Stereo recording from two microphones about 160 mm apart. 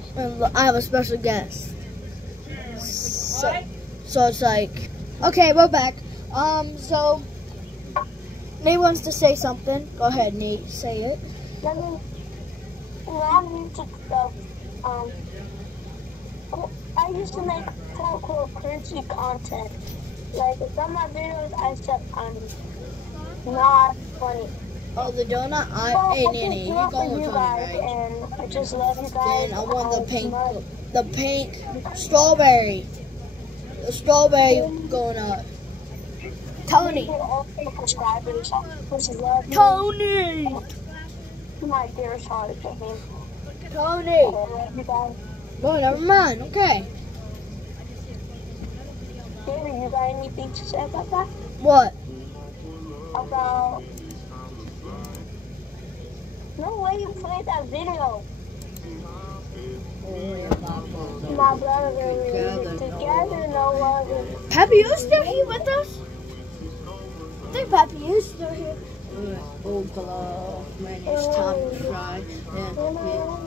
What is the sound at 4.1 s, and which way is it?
A child's voice, 25° right (ahead or behind).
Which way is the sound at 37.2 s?
45° left (ahead or behind).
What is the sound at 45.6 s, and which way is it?
Speech, 20° right (ahead or behind).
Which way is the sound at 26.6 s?
40° left (ahead or behind).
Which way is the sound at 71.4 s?
10° right (ahead or behind).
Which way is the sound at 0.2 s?
20° right (ahead or behind).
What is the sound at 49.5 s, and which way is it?
Speech, 45° left (ahead or behind).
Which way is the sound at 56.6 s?
45° left (ahead or behind).